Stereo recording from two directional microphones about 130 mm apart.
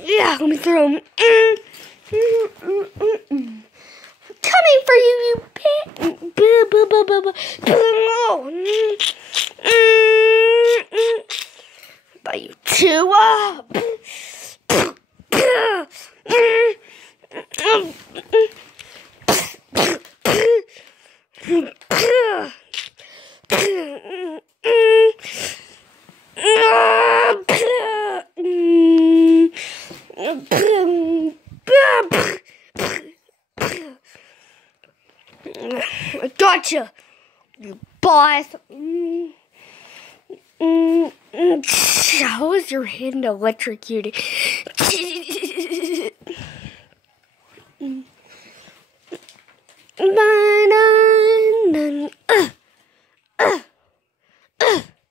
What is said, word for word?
Yeah, let me throw him. Mm, mm, mm, mm, mm. Coming for you, you pit. By you two up. I gotcha, you boss. Mm, mm, mm. How is your hand electrocuted? mm. uh, uh, uh.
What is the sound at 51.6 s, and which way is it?
Speech, 5° right (ahead or behind).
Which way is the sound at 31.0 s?
35° right (ahead or behind).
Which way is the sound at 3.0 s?
30° right (ahead or behind).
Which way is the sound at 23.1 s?
35° right (ahead or behind).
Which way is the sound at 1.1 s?
Centre (ahead or behind).